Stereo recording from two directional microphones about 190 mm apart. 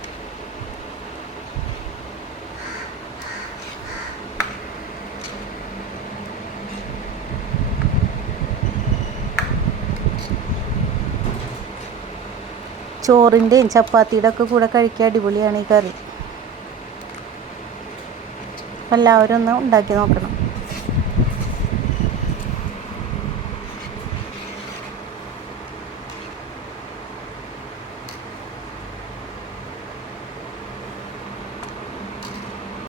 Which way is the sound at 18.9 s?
20° right (ahead or behind).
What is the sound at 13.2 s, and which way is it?
Speech, 20° right (ahead or behind).